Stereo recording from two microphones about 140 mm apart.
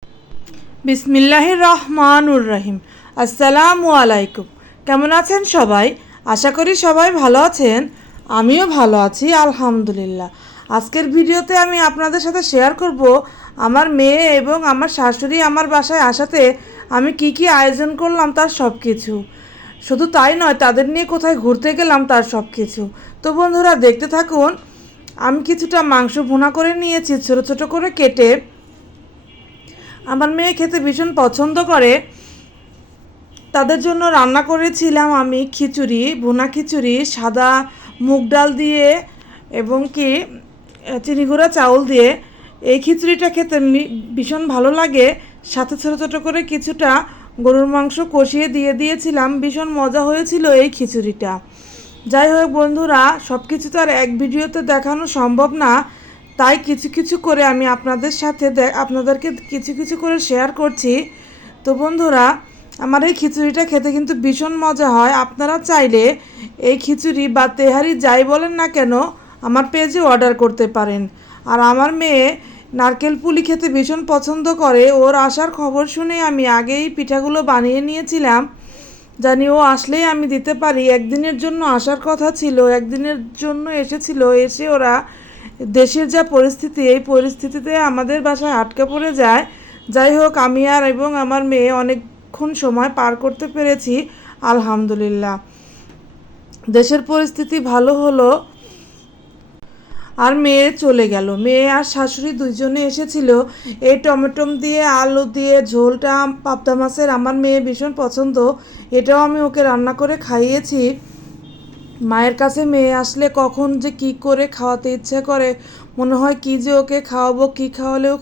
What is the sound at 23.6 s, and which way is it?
A woman's voice, 20° left (ahead or behind).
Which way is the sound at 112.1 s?
25° left (ahead or behind).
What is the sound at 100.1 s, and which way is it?
A woman's voice, 20° left (ahead or behind).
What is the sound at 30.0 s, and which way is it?
A woman's voice, 15° left (ahead or behind).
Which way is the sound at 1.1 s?
10° left (ahead or behind).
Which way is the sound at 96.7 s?
20° left (ahead or behind).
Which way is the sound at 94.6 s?
15° left (ahead or behind).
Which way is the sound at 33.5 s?
20° left (ahead or behind).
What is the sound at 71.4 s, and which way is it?
A woman's voice, 25° left (ahead or behind).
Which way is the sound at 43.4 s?
15° left (ahead or behind).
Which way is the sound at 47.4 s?
10° left (ahead or behind).